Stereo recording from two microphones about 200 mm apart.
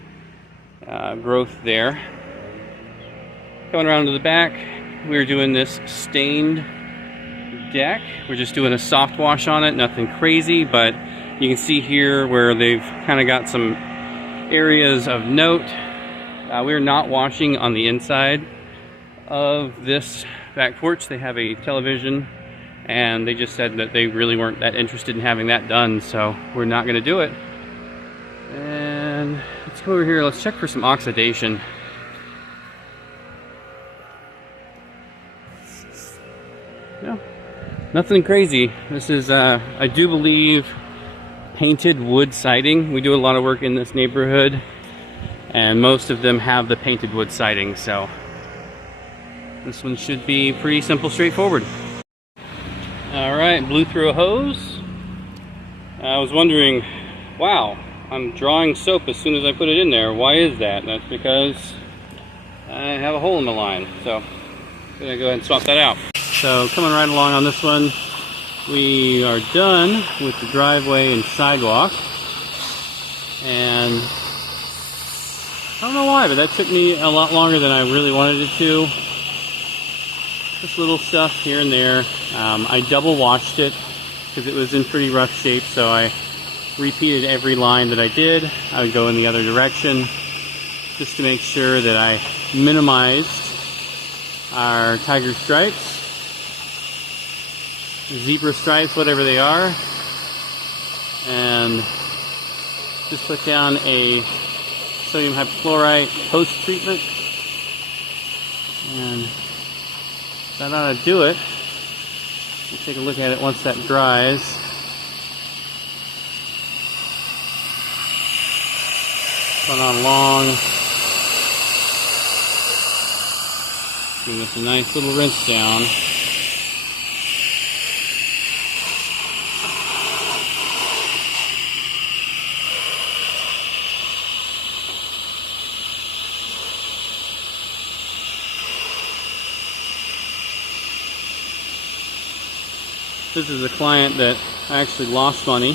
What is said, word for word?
uh, growth there. Coming around to the back, we're doing this stained deck. We're just doing a soft wash on it, nothing crazy, but you can see here where they've kind of got some areas of note. Uh, we're not washing on the inside of this back porch. They have a television, and they just said that they really weren't that interested in having that done, so we're not going to do it. And let's go over here, let's check for some oxidation. No, nothing crazy. This is, uh, I do believe, painted wood siding. We do a lot of work in this neighborhood, and most of them have the painted wood siding, so this one should be pretty simple, straightforward. Alright, blew through a hose. I was wondering, wow, I'm drawing soap as soon as I put it in there. Why is that? That's because I have a hole in the line. So I'm going to go ahead and swap that out. So coming right along on this one, we are done with the driveway and sidewalk. And I don't know why, but that took me a lot longer than I really wanted it to. Just little stuff here and there. Um, I double washed it because it was in pretty rough shape, so I repeated every line that I did. I would go in the other direction just to make sure that I minimized our tiger stripes, zebra stripes, whatever they are, and just put down a sodium hypochlorite post treatment, and that ought to do it. Let's take a look at it once that dries. Going on long. Give us a nice little rinse down. This is a client that actually lost money.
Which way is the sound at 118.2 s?
30° left (ahead or behind).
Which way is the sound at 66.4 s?
15° left (ahead or behind).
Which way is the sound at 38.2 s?
10° right (ahead or behind).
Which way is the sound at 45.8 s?
5° left (ahead or behind).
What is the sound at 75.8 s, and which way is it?
Speech, 30° left (ahead or behind).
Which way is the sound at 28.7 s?
10° left (ahead or behind).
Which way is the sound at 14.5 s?
10° left (ahead or behind).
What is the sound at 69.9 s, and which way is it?
Speech, 35° left (ahead or behind).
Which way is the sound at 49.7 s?
5° left (ahead or behind).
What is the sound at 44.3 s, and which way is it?
Speech, 5° left (ahead or behind).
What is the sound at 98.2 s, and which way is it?
Speech, 20° left (ahead or behind).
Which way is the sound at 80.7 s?
30° left (ahead or behind).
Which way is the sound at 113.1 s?
25° left (ahead or behind).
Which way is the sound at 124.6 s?
30° left (ahead or behind).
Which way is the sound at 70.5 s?
20° left (ahead or behind).